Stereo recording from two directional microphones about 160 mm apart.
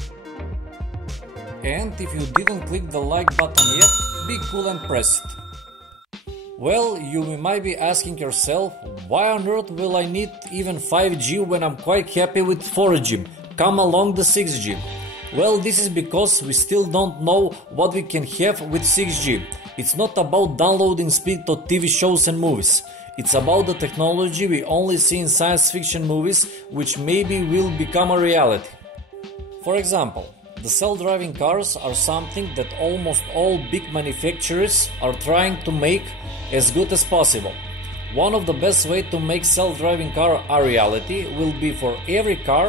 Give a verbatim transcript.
And if you didn't click the like button yet, be cool and press it. Well, you might be asking yourself, why on earth will I need even five G when I'm quite happy with four G? Come along the six G. Well, this is because we still don't know what we can have with six G. It's not about downloading speed of T V shows and movies. It's about the technology we only see in science fiction movies, which maybe will become a reality. For example, the self-driving cars are something that almost all big manufacturers are trying to make as good as possible. One of the best ways to make self-driving car a reality will be for every car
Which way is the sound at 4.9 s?
55° right (ahead or behind).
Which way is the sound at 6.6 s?
50° right (ahead or behind).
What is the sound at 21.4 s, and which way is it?
Speech, 45° right (ahead or behind).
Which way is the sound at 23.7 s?
50° right (ahead or behind).